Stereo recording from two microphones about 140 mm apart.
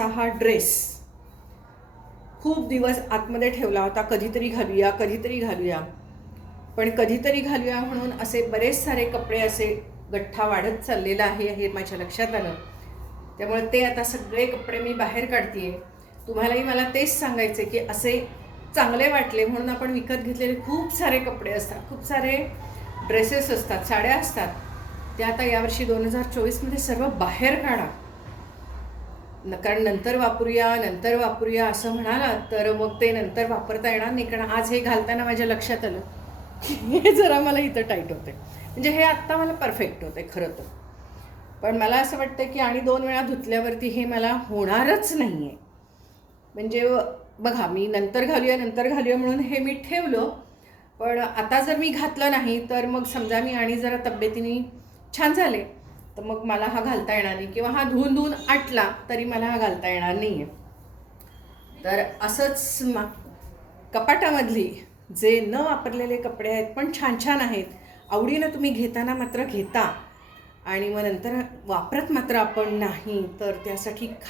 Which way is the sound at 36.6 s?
20° left (ahead or behind).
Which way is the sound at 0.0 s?
10° left (ahead or behind).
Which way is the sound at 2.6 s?
10° left (ahead or behind).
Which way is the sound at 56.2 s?
15° left (ahead or behind).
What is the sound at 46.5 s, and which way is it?
A woman's voice, 20° left (ahead or behind).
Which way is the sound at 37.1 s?
25° left (ahead or behind).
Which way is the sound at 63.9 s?
15° left (ahead or behind).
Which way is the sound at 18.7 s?
10° left (ahead or behind).